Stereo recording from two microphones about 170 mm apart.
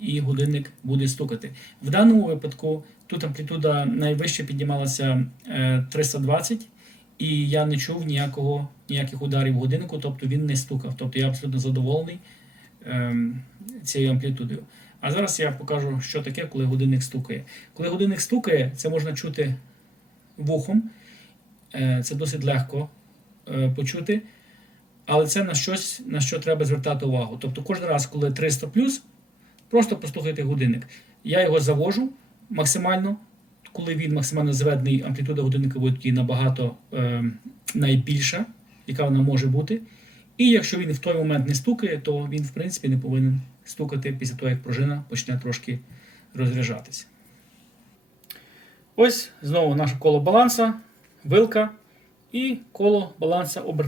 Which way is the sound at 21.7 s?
75° right (ahead or behind).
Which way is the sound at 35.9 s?
70° right (ahead or behind).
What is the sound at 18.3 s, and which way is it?
Speech, 70° right (ahead or behind).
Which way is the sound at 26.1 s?
70° right (ahead or behind).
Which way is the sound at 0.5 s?
70° right (ahead or behind).